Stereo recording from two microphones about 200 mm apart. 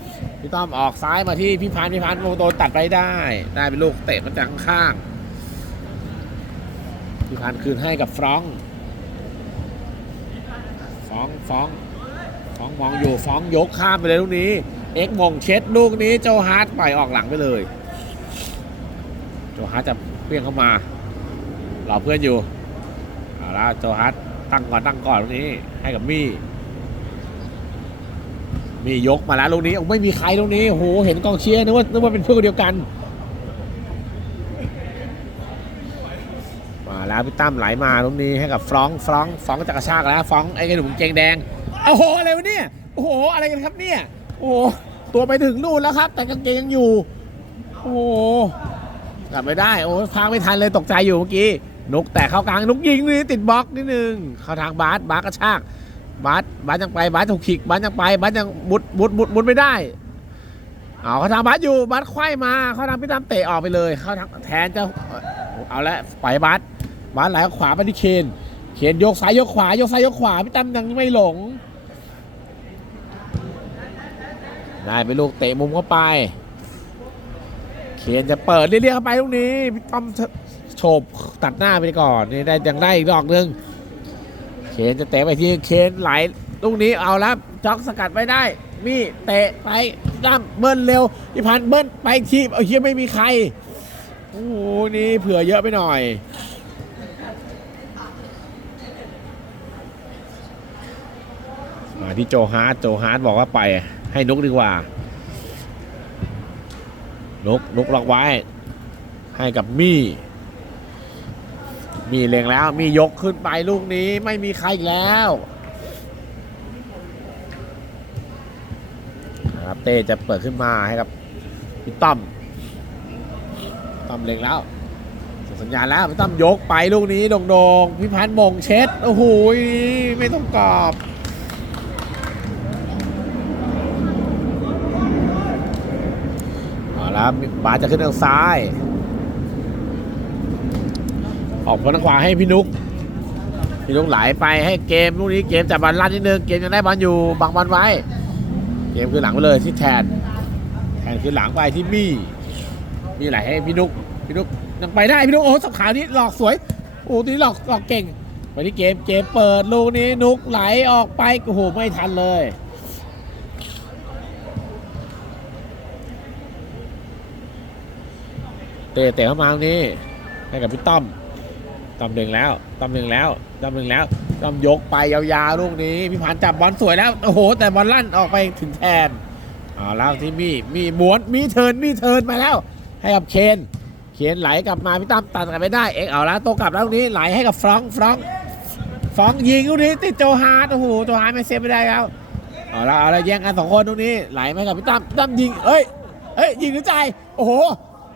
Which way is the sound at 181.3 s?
25° right (ahead or behind).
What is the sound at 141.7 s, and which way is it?
Speech, 40° right (ahead or behind).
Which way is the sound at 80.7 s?
30° left (ahead or behind).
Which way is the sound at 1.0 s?
25° right (ahead or behind).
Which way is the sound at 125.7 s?
20° left (ahead or behind).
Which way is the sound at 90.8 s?
20° right (ahead or behind).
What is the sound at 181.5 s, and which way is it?
Speech, 5° right (ahead or behind).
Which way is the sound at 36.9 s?
15° left (ahead or behind).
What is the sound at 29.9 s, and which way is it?
Speech, 25° left (ahead or behind).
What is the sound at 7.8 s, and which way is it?
Speech, 30° left (ahead or behind).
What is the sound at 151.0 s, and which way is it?
Speech, 40° right (ahead or behind).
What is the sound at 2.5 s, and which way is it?
Speech, 45° right (ahead or behind).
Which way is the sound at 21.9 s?
45° right (ahead or behind).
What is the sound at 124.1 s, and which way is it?
Speech, 25° left (ahead or behind).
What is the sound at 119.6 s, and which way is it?
Speech, 20° left (ahead or behind).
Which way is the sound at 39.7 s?
15° right (ahead or behind).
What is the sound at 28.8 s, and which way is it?
Speech, 35° right (ahead or behind).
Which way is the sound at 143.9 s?
30° right (ahead or behind).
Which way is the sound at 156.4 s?
25° right (ahead or behind).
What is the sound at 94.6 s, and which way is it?
A man's voice, 35° right (ahead or behind).